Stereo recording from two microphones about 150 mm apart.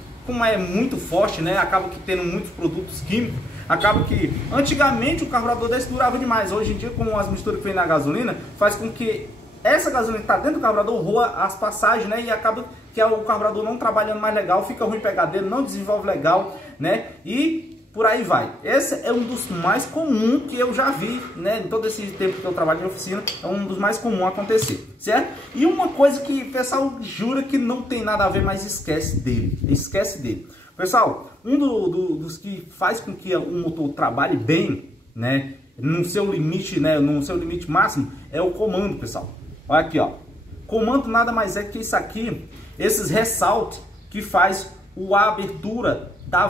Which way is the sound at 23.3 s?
15° left (ahead or behind).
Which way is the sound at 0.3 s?
5° left (ahead or behind).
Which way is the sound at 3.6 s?
10° left (ahead or behind).